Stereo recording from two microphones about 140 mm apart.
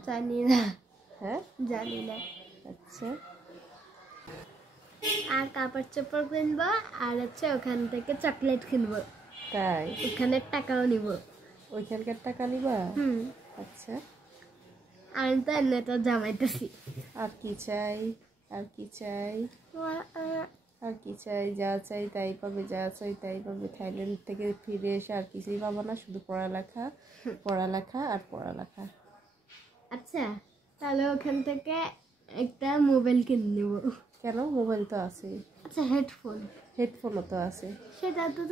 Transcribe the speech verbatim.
জানি না। হ্যাঁ জানি না। আচ্ছা আর কাপড় চোপড় কিনবো আর হচ্ছে ওখান থেকে চকলেট কিনবো। তাই ওখানের টাকাও নিব। ওইখানকার টাকা নিবা? হুম। আচ্ছা আমি তো এমনিটা জামাইতেছি। আর কি চাই? আর কি চাই? আর কি চাই? যা চাই তাই পাবে, যা চাই তাই পাবে। থাইল্যান্ড থেকে ফিরে এসে আর কিছুই পাবো না, শুধু পড়ালেখা পড়ালেখা আর পড়ালেখা। আচ্ছা তাহলে ওখান থেকে একটা মোবাইল কিনে নিব। কেন? মোবাইল তো আছে। আচ্ছা হেডফোন? হেডফোনও তো আছে। সেটা তো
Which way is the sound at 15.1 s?
Centre (ahead or behind).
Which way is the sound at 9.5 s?
15° right (ahead or behind).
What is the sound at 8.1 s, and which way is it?
A woman's voice, 15° right (ahead or behind).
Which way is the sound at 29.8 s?
Centre (ahead or behind).